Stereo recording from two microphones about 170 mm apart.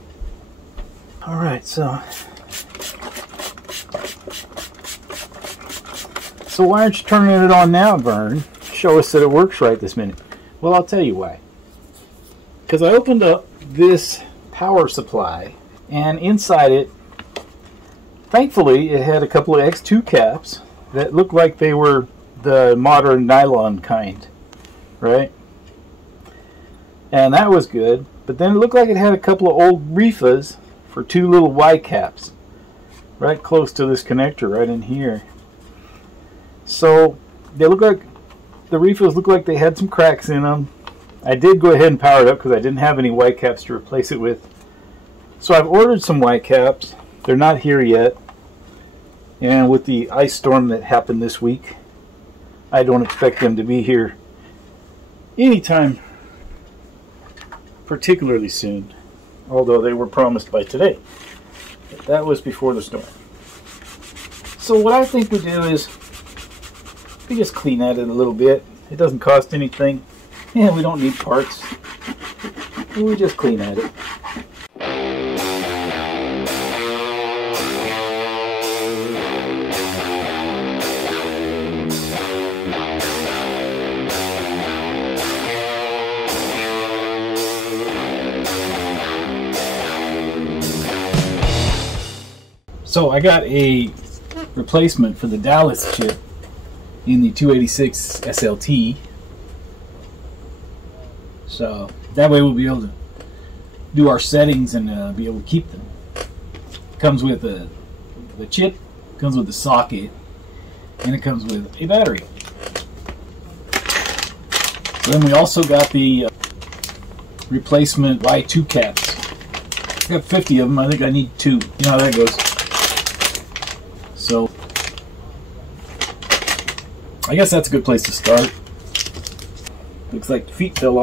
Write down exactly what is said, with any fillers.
All right, so so why aren't you turning it on now, Vern? Show us that it works right this minute. Well, I'll tell you why. Because I opened up this power supply, and inside it, thankfully, it had a couple of X two caps that looked like they were the modern nylon kind, right? And that was good. But then it looked like it had a couple of old Rifas for two little Y caps right close to this connector right in here. So they look like the Rifas look like they had some cracks in them. I did go ahead and power it up because I didn't have any Y caps to replace it with. So I've ordered some Y caps. They're not here yet. And with the ice storm that happened this week, I don't expect them to be here anytime particularly soon, although they were promised by today. But that was before the storm. So what I think we do is we just clean at it a little bit. It doesn't cost anything, and we don't need parts. We just clean at it. So I got a replacement for the Dallas chip in the two eighty-six S L T. So that way we'll be able to do our settings and uh, be able to keep them. Comes with a the chip, comes with the socket, and it comes with a battery. Then we also got the uh, replacement Y two caps. I got fifty of them. I think I need two. You know how that goes. So I guess that's a good place to start. Looks like the feet fell off.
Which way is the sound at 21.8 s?
15° right (ahead or behind).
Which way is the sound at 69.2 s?
Centre (ahead or behind).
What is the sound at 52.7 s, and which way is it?
Speech, 15° right (ahead or behind).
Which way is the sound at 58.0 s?
65° right (ahead or behind).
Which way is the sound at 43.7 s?
15° right (ahead or behind).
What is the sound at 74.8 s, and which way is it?
Music, centre (ahead or behind).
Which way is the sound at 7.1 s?
15° right (ahead or behind).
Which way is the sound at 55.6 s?
60° right (ahead or behind).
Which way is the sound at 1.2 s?
15° right (ahead or behind).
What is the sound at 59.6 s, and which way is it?
Speech, 10° right (ahead or behind).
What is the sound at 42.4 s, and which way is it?
A man's voice, 15° right (ahead or behind).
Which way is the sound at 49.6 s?
20° right (ahead or behind).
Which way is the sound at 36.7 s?
15° right (ahead or behind).